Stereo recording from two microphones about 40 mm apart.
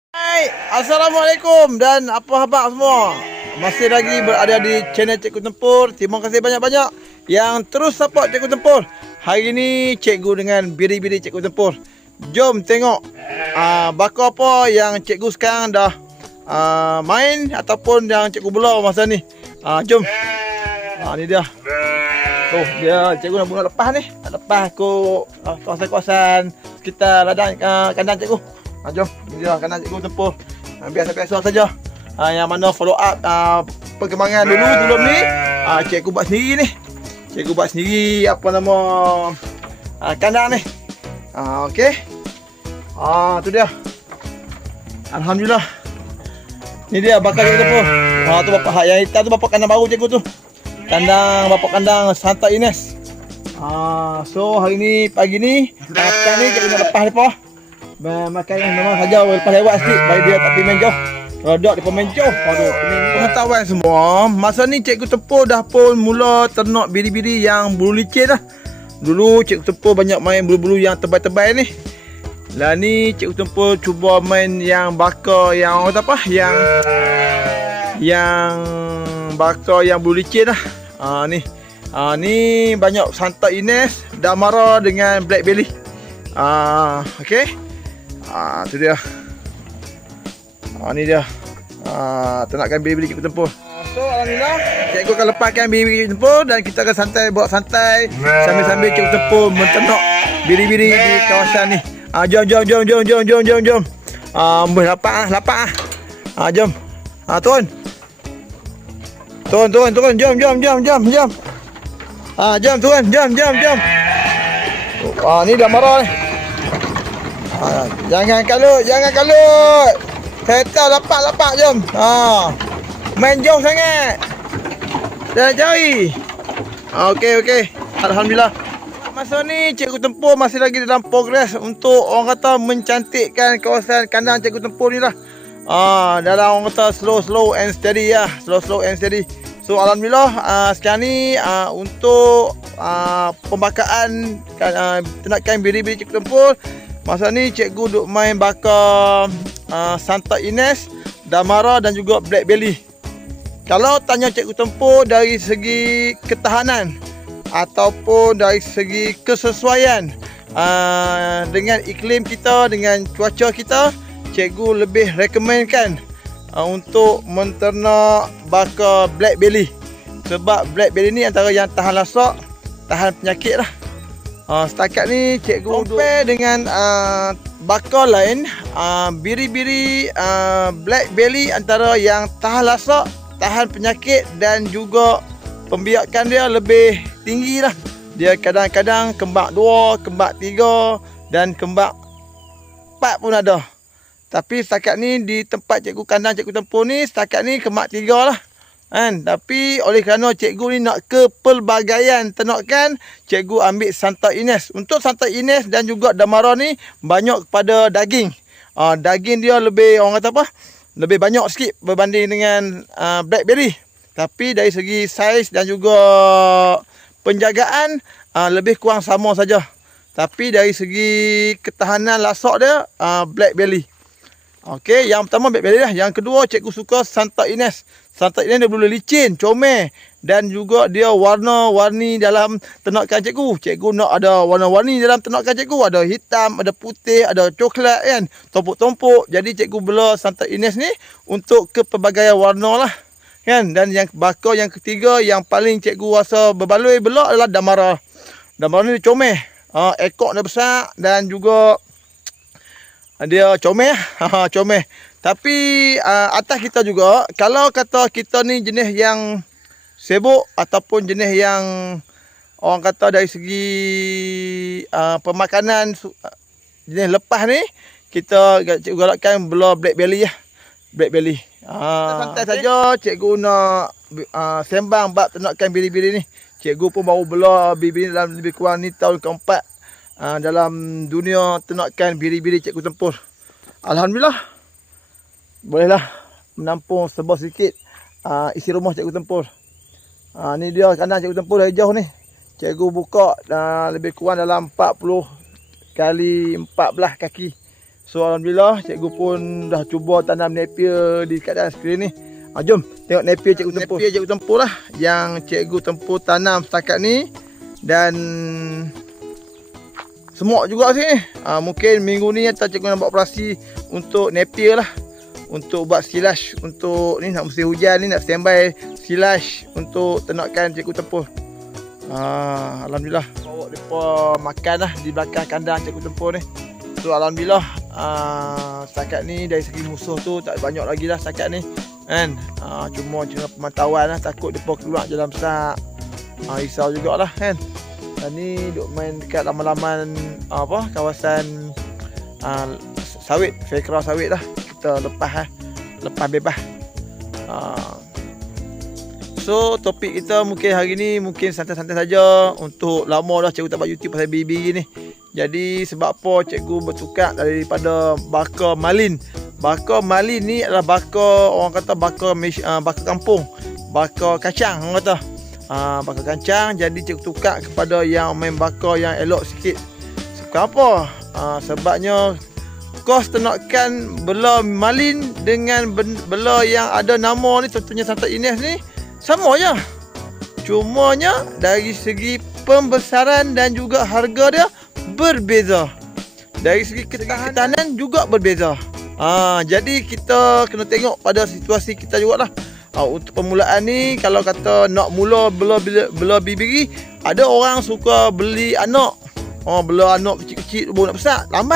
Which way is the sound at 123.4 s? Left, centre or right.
Left.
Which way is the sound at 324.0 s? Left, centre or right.
Centre.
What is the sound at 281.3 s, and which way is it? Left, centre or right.
Speech, left.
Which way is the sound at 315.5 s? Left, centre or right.
Left.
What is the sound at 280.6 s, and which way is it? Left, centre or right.
Speech, left.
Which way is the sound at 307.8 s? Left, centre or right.
Left.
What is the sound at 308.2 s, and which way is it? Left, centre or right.
Speech, left.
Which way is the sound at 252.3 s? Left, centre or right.
Left.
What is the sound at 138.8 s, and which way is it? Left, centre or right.
Speech, left.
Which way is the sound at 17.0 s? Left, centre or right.
Centre.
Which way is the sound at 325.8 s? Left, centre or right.
Centre.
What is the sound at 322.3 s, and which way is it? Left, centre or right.
Speech, centre.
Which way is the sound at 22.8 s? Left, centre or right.
Right.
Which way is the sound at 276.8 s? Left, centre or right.
Left.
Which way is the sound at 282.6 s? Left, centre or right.
Left.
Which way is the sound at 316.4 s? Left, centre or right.
Left.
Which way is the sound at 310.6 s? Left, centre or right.
Left.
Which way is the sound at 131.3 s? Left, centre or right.
Centre.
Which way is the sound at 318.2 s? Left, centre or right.
Left.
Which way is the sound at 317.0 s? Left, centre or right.
Left.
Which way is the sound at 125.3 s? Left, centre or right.
Left.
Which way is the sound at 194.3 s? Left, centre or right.
Centre.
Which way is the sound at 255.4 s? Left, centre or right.
Centre.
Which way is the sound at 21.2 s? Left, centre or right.
Right.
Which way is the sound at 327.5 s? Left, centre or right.
Centre.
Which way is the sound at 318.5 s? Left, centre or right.
Left.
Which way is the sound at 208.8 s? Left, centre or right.
Centre.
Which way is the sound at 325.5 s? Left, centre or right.
Centre.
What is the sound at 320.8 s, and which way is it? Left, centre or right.
Speech, centre.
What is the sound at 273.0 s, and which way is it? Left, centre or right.
Speech, left.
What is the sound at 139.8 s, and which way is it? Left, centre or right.
Speech, centre.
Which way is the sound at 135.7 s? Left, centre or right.
Centre.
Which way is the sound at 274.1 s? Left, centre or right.
Left.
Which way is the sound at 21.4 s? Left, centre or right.
Centre.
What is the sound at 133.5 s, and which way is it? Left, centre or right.
Speech, left.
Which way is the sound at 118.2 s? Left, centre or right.
Left.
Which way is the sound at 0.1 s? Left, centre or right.
Centre.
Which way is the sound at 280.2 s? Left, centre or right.
Left.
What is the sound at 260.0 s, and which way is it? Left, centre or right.
Speech, centre.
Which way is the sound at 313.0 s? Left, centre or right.
Left.